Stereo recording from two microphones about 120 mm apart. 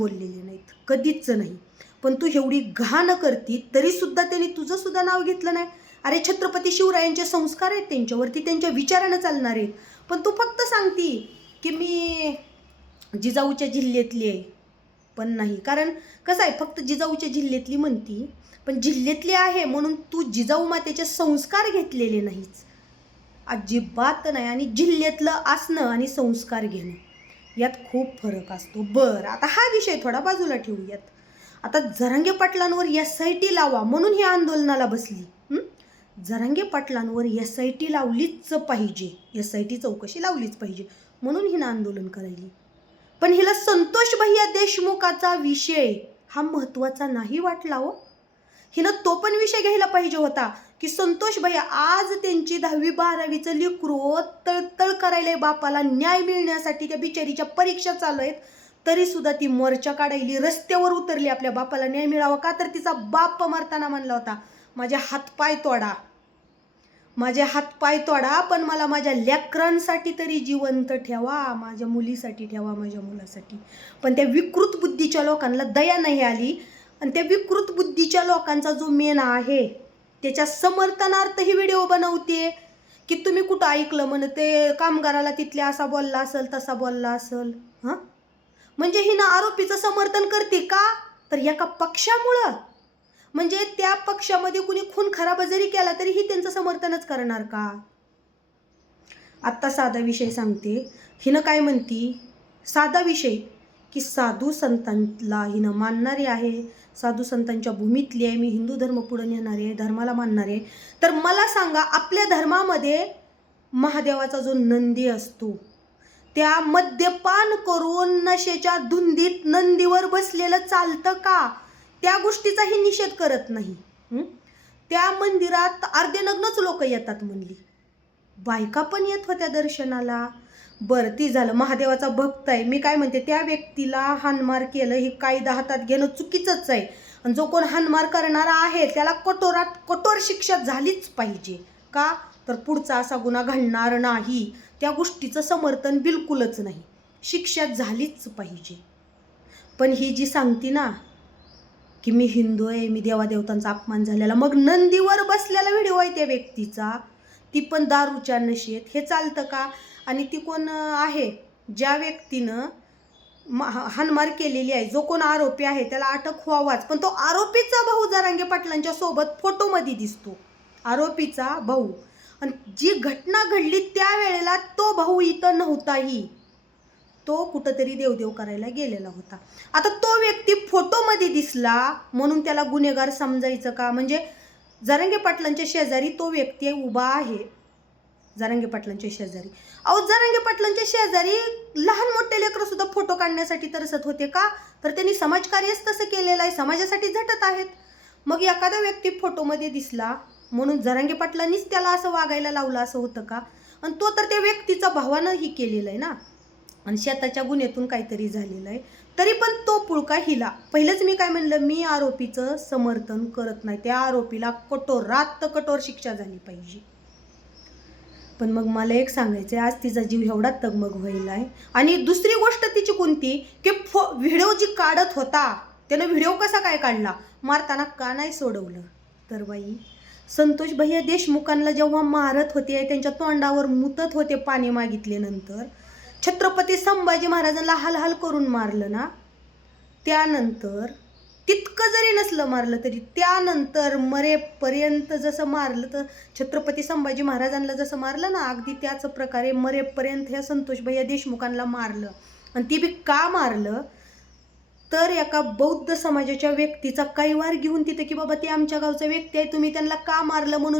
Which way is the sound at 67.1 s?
30° right (ahead or behind).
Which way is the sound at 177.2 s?
30° right (ahead or behind).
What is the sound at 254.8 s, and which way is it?
A woman's voice, 30° right (ahead or behind).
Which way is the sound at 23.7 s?
30° right (ahead or behind).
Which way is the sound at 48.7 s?
30° right (ahead or behind).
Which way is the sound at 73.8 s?
30° right (ahead or behind).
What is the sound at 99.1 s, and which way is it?
A woman's voice, 25° right (ahead or behind).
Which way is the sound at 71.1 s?
30° right (ahead or behind).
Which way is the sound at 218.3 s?
25° right (ahead or behind).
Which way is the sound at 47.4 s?
30° right (ahead or behind).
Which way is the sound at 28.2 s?
35° right (ahead or behind).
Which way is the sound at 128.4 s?
25° right (ahead or behind).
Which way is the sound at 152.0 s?
30° right (ahead or behind).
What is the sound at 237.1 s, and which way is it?
A woman's voice, 30° right (ahead or behind).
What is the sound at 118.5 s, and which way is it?
A woman's voice, 25° right (ahead or behind).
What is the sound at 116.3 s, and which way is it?
A woman's voice, 25° right (ahead or behind).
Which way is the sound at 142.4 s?
25° right (ahead or behind).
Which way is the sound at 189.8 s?
30° right (ahead or behind).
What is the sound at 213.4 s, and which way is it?
A woman's voice, 25° right (ahead or behind).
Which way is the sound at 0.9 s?
30° right (ahead or behind).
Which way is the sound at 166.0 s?
25° right (ahead or behind).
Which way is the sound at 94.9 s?
30° right (ahead or behind).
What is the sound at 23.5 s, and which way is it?
A woman's voice, 30° right (ahead or behind).